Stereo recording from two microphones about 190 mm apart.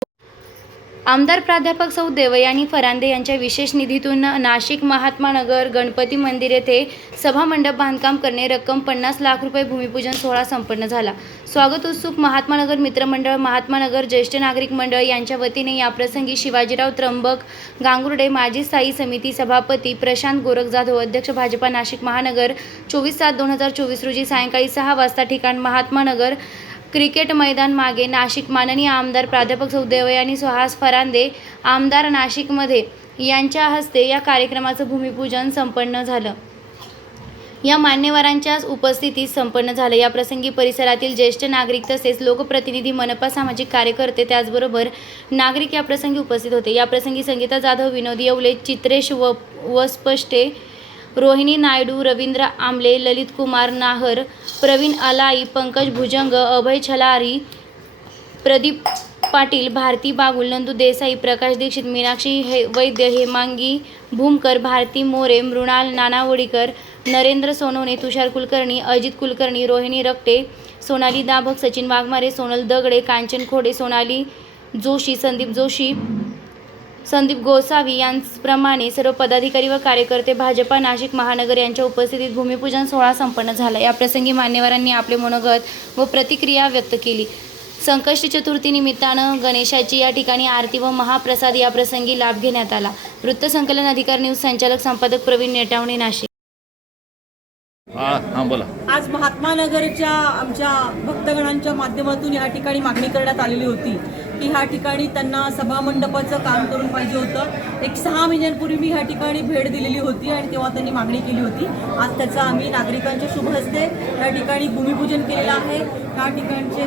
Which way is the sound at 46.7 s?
Centre (ahead or behind).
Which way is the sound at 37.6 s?
Centre (ahead or behind).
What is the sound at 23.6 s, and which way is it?
A woman's voice, centre (ahead or behind).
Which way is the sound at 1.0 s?
5° left (ahead or behind).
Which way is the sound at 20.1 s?
Centre (ahead or behind).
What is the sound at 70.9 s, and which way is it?
A woman's voice, 5° right (ahead or behind).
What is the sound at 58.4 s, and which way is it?
A woman's voice, 5° right (ahead or behind).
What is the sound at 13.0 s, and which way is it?
A woman's voice, centre (ahead or behind).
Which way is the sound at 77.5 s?
10° right (ahead or behind).